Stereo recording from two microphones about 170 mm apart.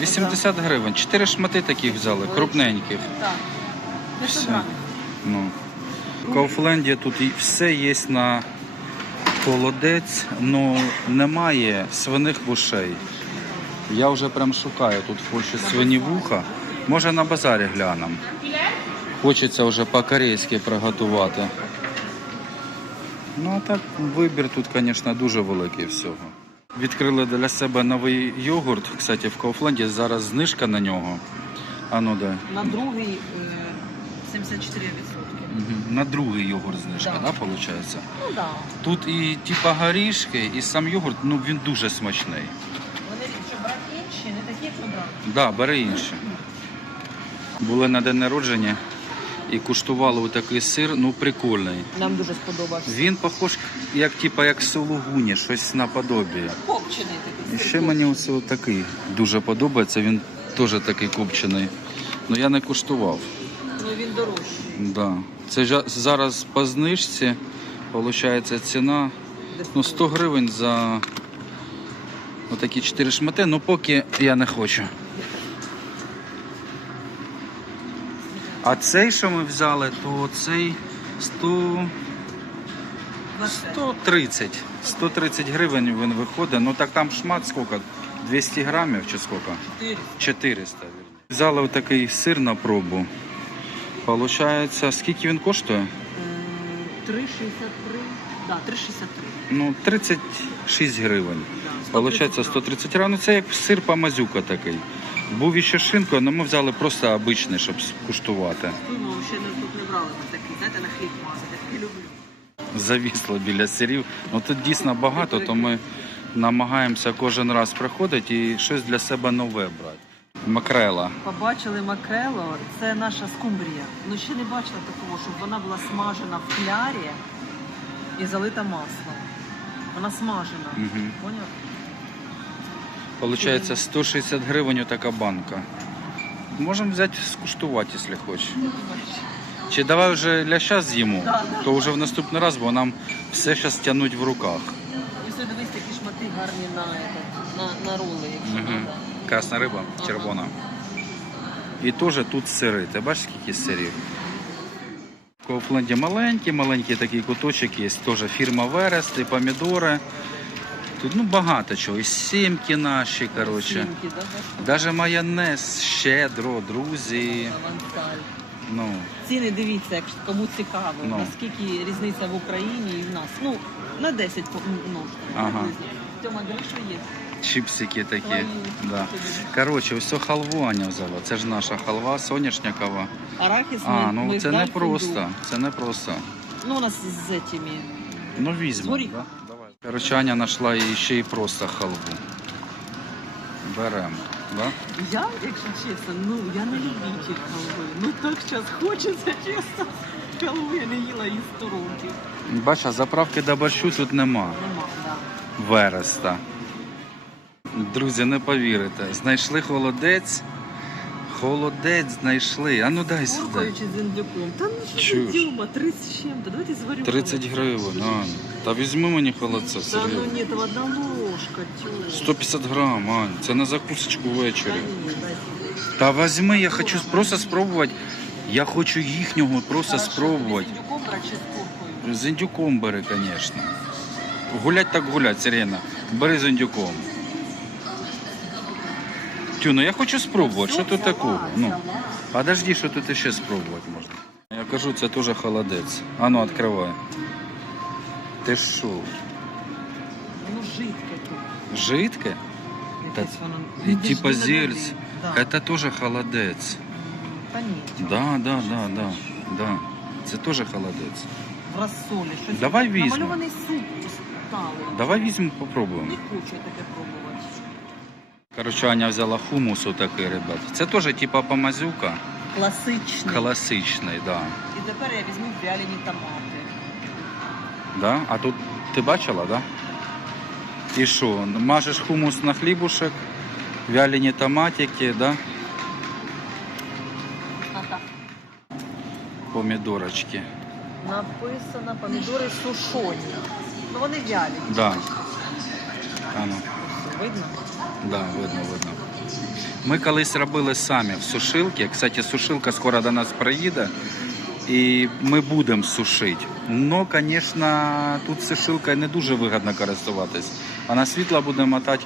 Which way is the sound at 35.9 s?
10° right (ahead or behind).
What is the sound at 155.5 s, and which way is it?
Speech, 5° left (ahead or behind).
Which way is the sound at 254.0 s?
Centre (ahead or behind).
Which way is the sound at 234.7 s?
Centre (ahead or behind).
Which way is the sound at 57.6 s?
15° left (ahead or behind).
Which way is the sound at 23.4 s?
15° left (ahead or behind).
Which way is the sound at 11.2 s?
15° left (ahead or behind).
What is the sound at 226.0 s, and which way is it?
Speech, centre (ahead or behind).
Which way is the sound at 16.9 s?
10° left (ahead or behind).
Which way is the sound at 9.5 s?
20° right (ahead or behind).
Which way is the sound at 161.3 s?
Centre (ahead or behind).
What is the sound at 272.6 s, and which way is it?
Speech, 90° left.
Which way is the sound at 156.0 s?
5° left (ahead or behind).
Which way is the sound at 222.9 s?
Centre (ahead or behind).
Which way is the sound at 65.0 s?
Centre (ahead or behind).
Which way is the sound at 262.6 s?
5° left (ahead or behind).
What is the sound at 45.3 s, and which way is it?
Speech, centre (ahead or behind).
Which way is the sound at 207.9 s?
5° left (ahead or behind).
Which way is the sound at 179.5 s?
10° left (ahead or behind).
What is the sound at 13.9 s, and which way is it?
Speech, 30° left (ahead or behind).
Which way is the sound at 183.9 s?
Centre (ahead or behind).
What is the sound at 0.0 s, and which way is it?
Speech, 5° left (ahead or behind).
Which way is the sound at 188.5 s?
5° left (ahead or behind).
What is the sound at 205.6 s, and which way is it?
Speech, 10° left (ahead or behind).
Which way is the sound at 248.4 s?
15° left (ahead or behind).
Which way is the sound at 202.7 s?
20° left (ahead or behind).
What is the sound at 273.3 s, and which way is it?
Speech, 5° left (ahead or behind).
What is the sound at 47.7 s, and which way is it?
Speech, 5° left (ahead or behind).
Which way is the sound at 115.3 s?
20° left (ahead or behind).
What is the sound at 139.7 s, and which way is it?
Speech, 5° left (ahead or behind).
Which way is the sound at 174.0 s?
50° right (ahead or behind).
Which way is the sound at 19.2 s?
30° left (ahead or behind).